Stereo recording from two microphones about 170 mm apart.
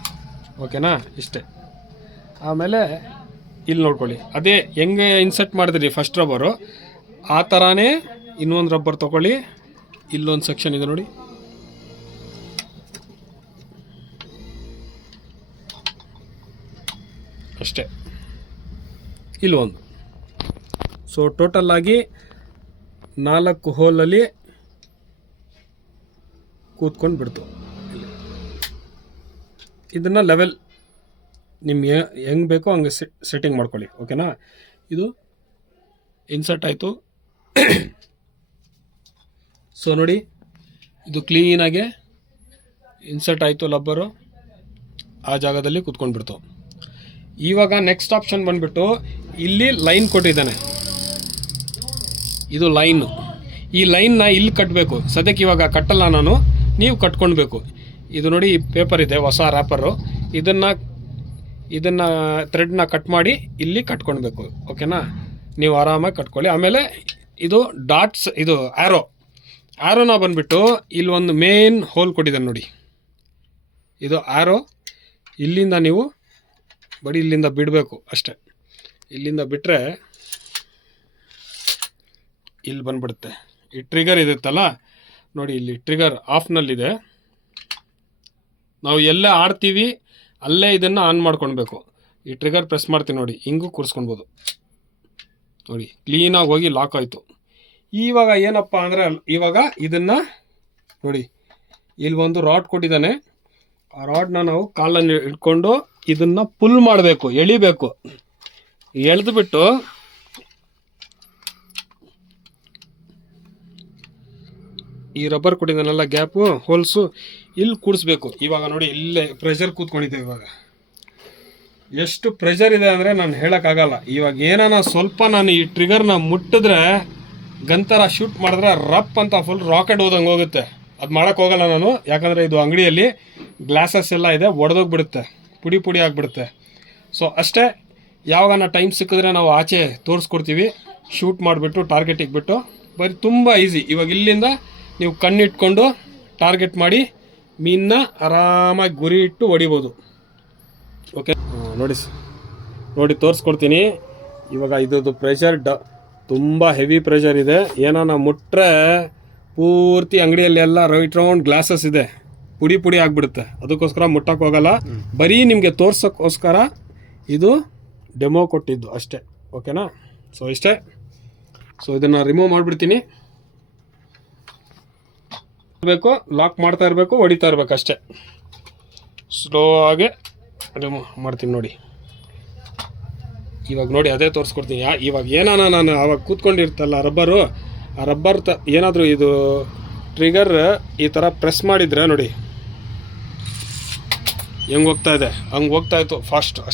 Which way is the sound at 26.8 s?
90° right.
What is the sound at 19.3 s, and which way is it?
Speech, 65° right (ahead or behind).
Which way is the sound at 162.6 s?
90° right.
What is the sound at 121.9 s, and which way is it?
Speech, 85° right.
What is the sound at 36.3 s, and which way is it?
Speech, 45° right (ahead or behind).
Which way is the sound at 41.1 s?
65° right (ahead or behind).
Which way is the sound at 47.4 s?
60° right (ahead or behind).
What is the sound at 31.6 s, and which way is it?
Speech, 90° right.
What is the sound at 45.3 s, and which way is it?
Speech, 50° right (ahead or behind).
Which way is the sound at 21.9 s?
90° right.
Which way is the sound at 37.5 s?
70° right (ahead or behind).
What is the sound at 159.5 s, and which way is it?
Speech, 45° right (ahead or behind).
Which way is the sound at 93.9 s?
45° right (ahead or behind).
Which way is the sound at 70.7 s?
55° right (ahead or behind).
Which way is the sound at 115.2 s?
50° right (ahead or behind).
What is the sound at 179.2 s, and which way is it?
Speech, 50° right (ahead or behind).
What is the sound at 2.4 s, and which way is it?
A man's voice, 25° right (ahead or behind).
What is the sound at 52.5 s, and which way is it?
Speech, 45° right (ahead or behind).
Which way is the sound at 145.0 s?
50° right (ahead or behind).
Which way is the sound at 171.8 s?
75° right (ahead or behind).